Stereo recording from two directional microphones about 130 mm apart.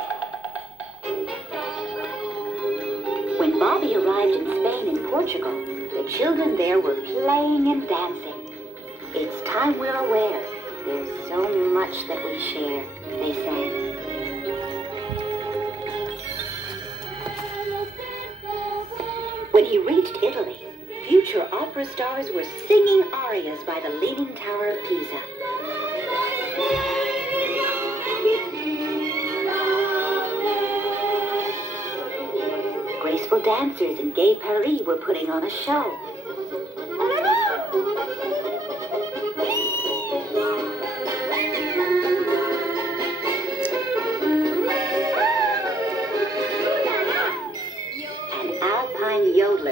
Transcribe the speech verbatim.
When Bobby arrived in Spain and Portugal, the children there were playing and dancing. It's time we're aware, there's so much that we share, they sang. When he reached Italy, future opera stars were singing arias by the Leaning Tower of Pisa. Graceful dancers in Gay Paris were putting on a show. And Alpine yodelers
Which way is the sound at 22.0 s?
30° right (ahead or behind).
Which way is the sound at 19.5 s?
90° right.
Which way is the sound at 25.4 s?
20° right (ahead or behind).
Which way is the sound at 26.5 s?
5° right (ahead or behind).